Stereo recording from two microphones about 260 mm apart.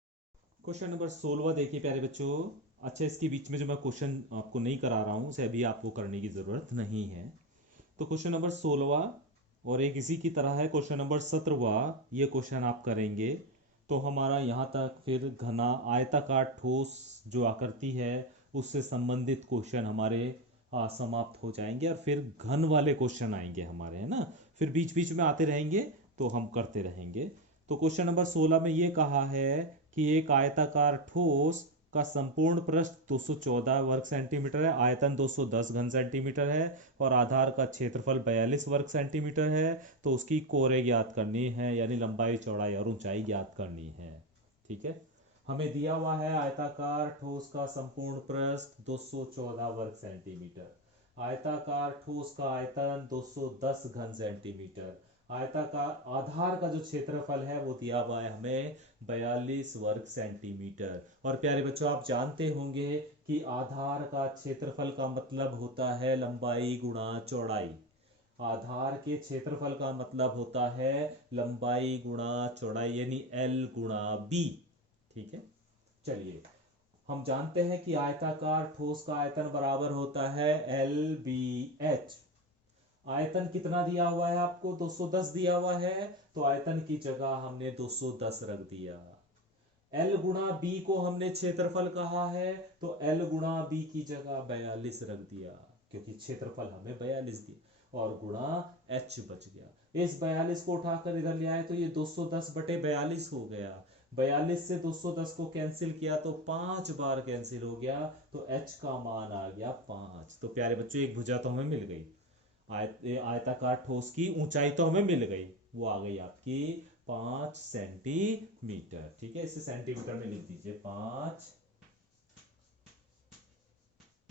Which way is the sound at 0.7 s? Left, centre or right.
Right.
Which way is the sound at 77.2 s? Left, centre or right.
Right.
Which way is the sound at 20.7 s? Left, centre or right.
Right.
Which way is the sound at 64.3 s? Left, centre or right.
Centre.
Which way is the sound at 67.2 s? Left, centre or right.
Right.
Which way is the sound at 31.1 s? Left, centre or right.
Right.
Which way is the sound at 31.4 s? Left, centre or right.
Right.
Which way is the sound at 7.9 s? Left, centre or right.
Right.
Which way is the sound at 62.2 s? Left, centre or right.
Centre.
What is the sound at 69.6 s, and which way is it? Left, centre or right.
Speech, centre.